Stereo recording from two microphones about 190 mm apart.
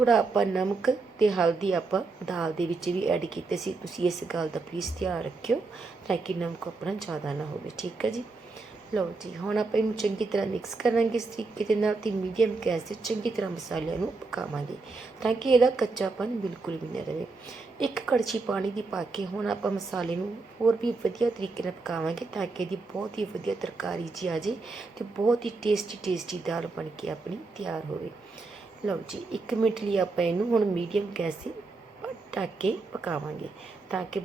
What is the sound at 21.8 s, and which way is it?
Speech, centre (ahead or behind).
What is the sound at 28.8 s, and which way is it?
Speech, 5° right (ahead or behind).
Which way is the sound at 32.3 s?
5° right (ahead or behind).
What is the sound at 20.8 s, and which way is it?
Speech, 25° right (ahead or behind).